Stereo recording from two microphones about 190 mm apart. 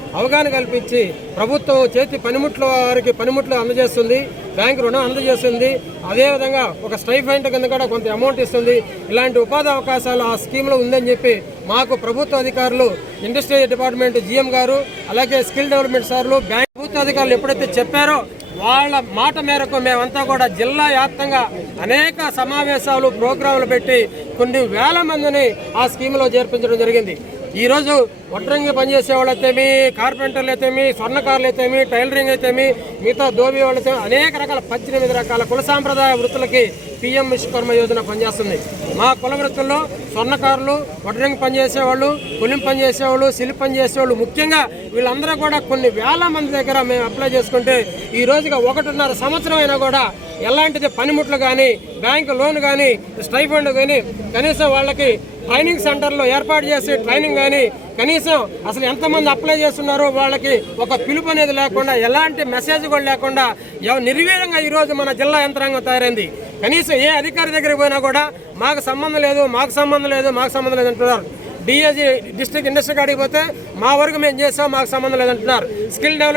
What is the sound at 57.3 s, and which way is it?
Speech, 10° right (ahead or behind).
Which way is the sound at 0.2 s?
10° right (ahead or behind).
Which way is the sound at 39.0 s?
10° right (ahead or behind).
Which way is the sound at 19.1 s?
10° right (ahead or behind).